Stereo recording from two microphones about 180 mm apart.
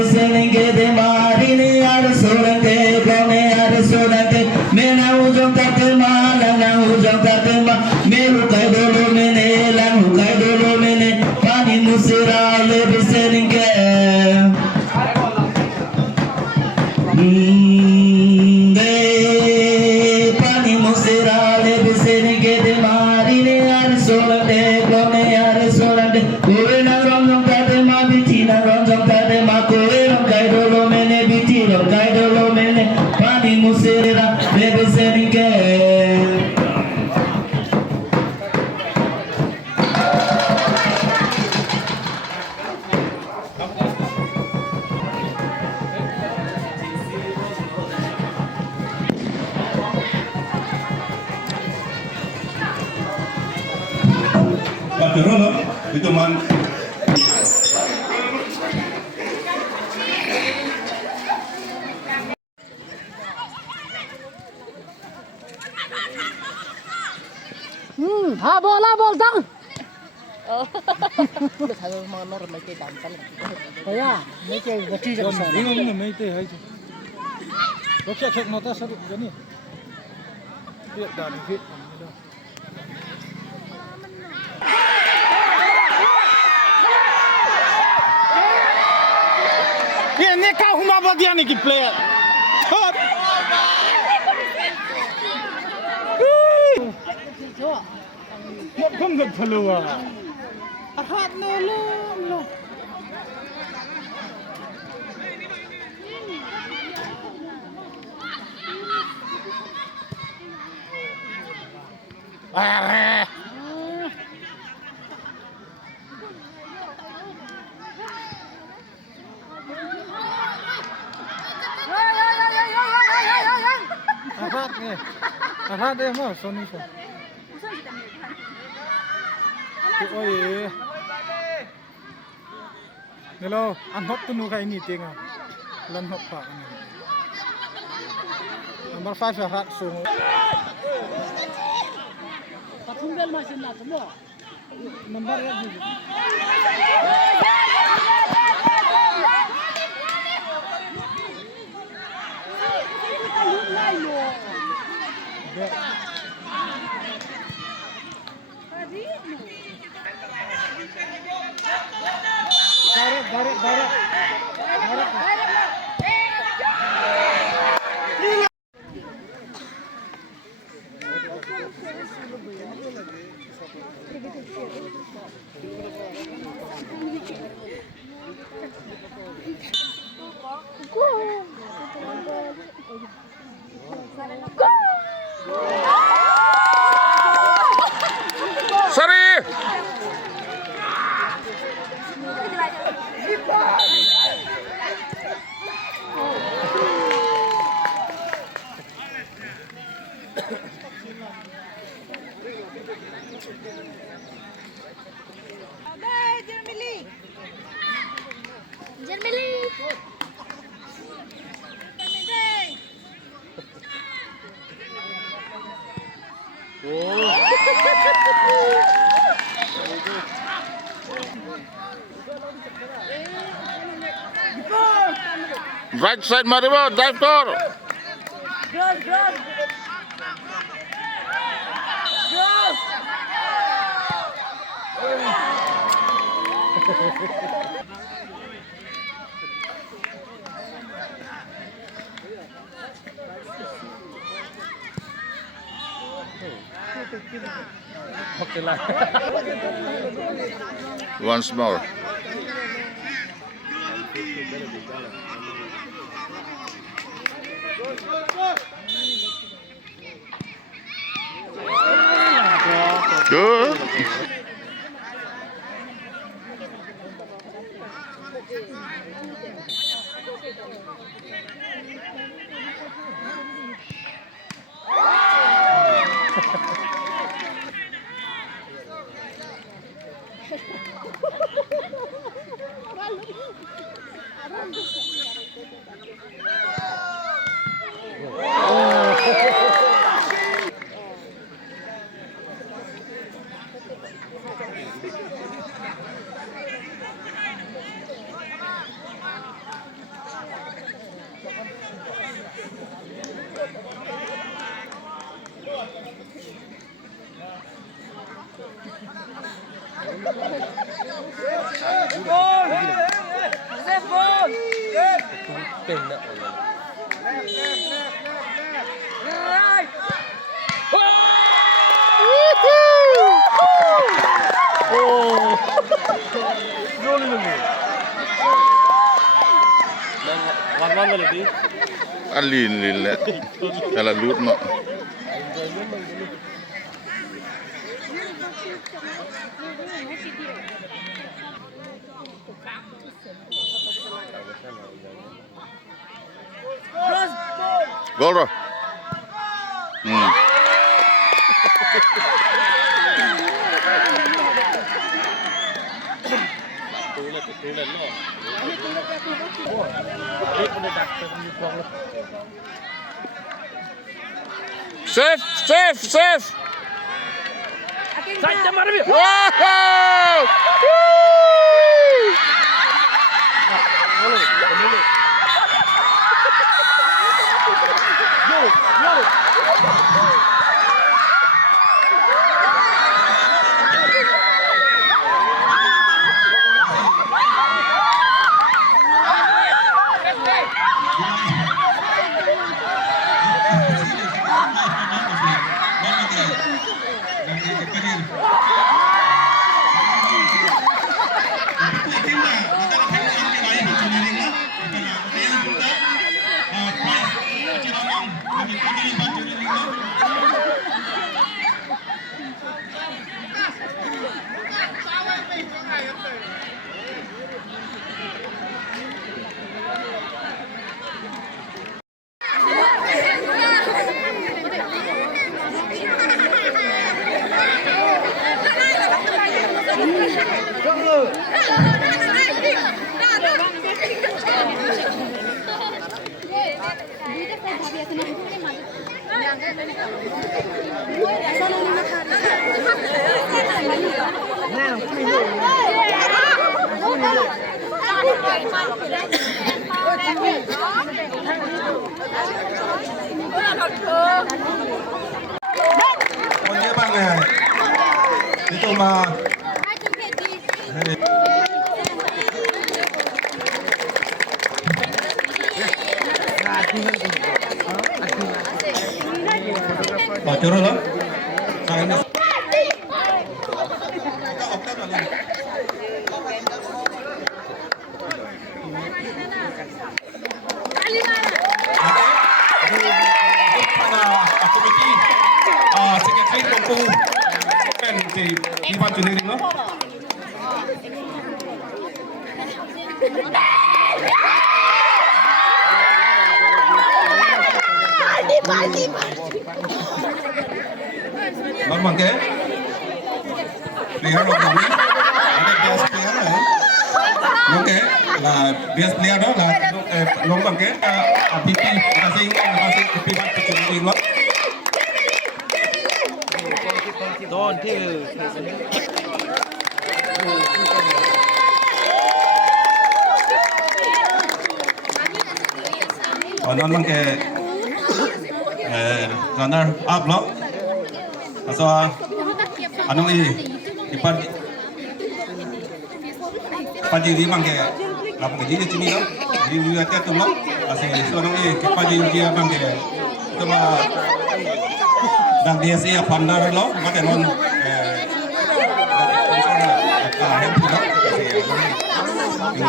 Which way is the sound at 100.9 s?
40° left (ahead or behind).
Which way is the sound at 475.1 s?
65° right (ahead or behind).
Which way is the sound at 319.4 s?
70° right (ahead or behind).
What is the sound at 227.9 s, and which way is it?
Run, 45° right (ahead or behind).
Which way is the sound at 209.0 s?
65° right (ahead or behind).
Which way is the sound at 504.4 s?
10° right (ahead or behind).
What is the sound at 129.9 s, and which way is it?
Speech, 5° left (ahead or behind).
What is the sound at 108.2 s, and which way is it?
Children playing, centre (ahead or behind).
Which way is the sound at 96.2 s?
45° left (ahead or behind).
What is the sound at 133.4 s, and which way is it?
Speech, 5° left (ahead or behind).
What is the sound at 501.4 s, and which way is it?
Chatter, 50° left (ahead or behind).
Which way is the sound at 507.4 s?
Centre (ahead or behind).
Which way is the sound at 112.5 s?
30° left (ahead or behind).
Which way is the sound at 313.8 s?
65° right (ahead or behind).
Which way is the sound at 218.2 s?
55° right (ahead or behind).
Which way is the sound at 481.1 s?
65° right (ahead or behind).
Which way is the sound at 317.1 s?
55° right (ahead or behind).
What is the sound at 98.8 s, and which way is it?
A man's voice, 40° left (ahead or behind).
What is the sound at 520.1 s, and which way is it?
Run, 40° right (ahead or behind).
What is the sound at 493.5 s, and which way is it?
Screaming, 40° right (ahead or behind).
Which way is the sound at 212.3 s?
50° left (ahead or behind).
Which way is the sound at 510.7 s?
15° left (ahead or behind).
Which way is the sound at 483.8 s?
50° right (ahead or behind).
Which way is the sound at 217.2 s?
30° right (ahead or behind).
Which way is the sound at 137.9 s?
30° left (ahead or behind).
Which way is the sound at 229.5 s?
Centre (ahead or behind).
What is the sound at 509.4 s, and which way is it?
A man's voice, 65° left (ahead or behind).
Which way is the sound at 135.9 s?
25° left (ahead or behind).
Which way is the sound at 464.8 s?
65° right (ahead or behind).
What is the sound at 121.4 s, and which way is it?
Music, 20° left (ahead or behind).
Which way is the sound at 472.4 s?
40° right (ahead or behind).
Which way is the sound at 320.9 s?
90° right.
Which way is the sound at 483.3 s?
50° right (ahead or behind).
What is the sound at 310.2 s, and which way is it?
Speech, 35° left (ahead or behind).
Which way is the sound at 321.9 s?
80° right.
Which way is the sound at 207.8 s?
90° left.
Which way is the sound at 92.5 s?
40° left (ahead or behind).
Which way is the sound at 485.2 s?
50° right (ahead or behind).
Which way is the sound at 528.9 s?
Centre (ahead or behind).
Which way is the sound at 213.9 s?
90° left.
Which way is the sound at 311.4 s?
65° right (ahead or behind).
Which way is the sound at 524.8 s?
40° right (ahead or behind).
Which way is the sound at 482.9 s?
60° right (ahead or behind).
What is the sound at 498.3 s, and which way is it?
Children playing, 5° right (ahead or behind).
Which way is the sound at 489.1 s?
35° right (ahead or behind).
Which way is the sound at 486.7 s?
40° right (ahead or behind).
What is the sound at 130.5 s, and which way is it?
Run, 5° left (ahead or behind).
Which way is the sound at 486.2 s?
35° right (ahead or behind).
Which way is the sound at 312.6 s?
50° right (ahead or behind).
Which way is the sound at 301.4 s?
30° left (ahead or behind).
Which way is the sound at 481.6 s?
50° right (ahead or behind).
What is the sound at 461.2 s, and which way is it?
Run, 40° left (ahead or behind).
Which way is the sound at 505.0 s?
10° left (ahead or behind).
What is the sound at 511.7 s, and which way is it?
Speech, 40° right (ahead or behind).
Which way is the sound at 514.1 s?
40° right (ahead or behind).